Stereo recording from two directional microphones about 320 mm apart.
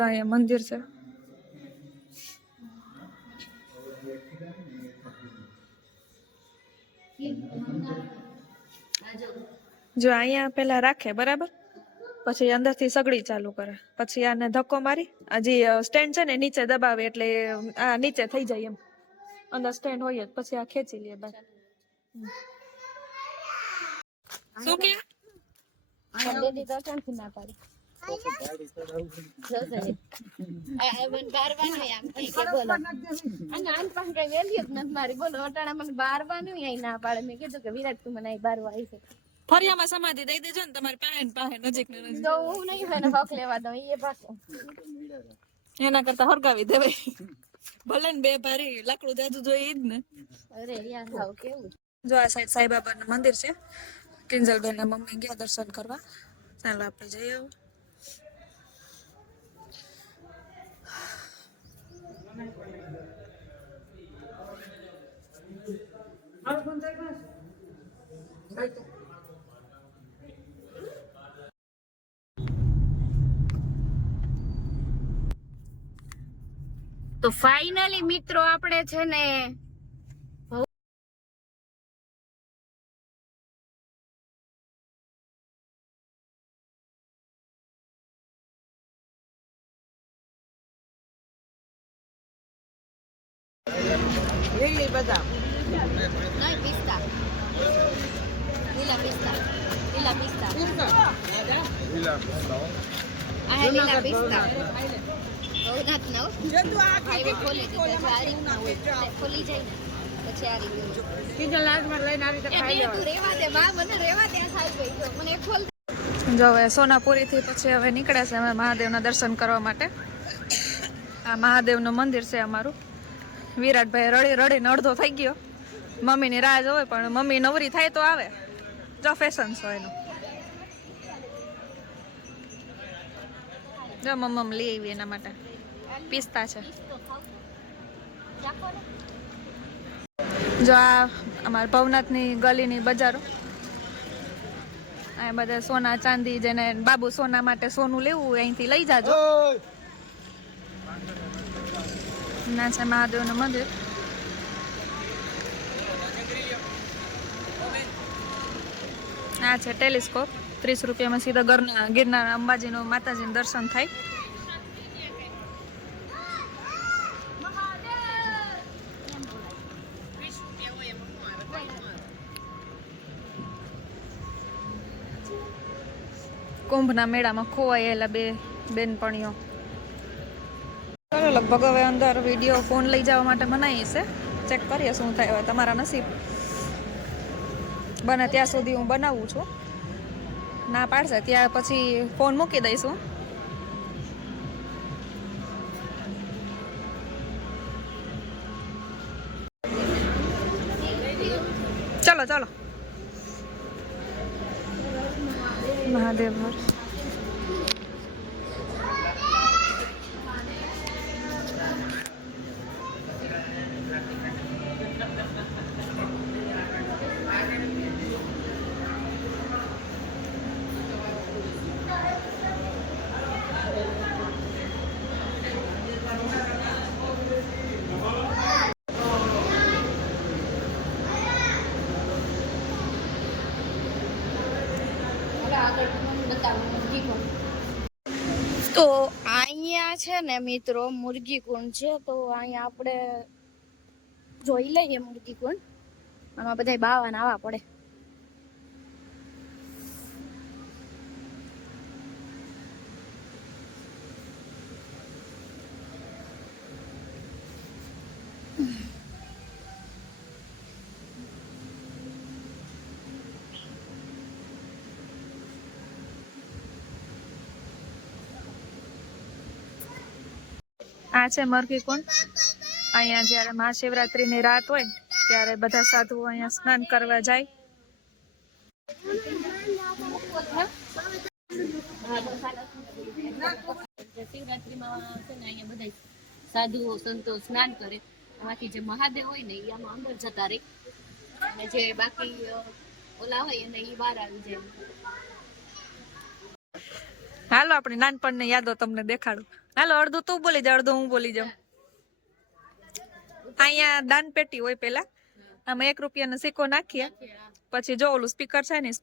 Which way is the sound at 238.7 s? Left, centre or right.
Centre.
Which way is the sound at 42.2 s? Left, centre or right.
Centre.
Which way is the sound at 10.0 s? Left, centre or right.
Centre.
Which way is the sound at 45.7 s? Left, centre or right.
Centre.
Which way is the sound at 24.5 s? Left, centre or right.
Right.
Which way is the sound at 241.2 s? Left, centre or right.
Centre.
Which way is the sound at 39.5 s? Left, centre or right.
Centre.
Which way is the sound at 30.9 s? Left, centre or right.
Centre.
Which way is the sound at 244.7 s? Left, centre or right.
Centre.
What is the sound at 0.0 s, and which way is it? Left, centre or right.
A woman's voice, centre.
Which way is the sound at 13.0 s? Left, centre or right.
Centre.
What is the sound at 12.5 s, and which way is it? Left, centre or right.
Speech, centre.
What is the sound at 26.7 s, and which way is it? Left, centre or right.
A woman's voice, centre.